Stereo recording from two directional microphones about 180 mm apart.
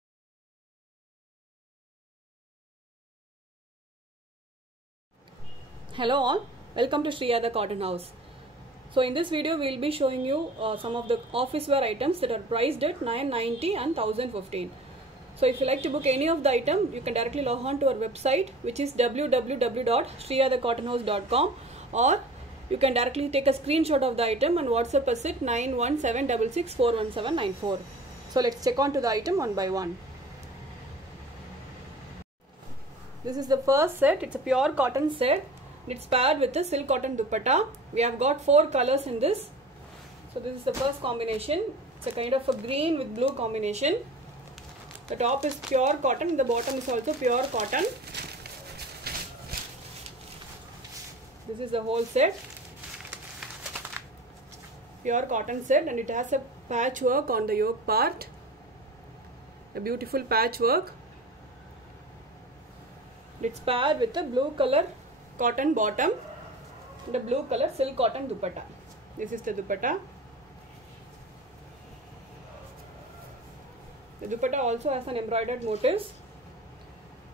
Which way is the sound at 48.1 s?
70° right (ahead or behind).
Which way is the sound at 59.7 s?
60° right (ahead or behind).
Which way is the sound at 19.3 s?
35° right (ahead or behind).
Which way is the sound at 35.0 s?
30° right (ahead or behind).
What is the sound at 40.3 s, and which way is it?
Speech, 30° right (ahead or behind).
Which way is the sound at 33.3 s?
20° right (ahead or behind).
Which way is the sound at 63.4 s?
35° right (ahead or behind).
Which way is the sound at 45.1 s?
40° right (ahead or behind).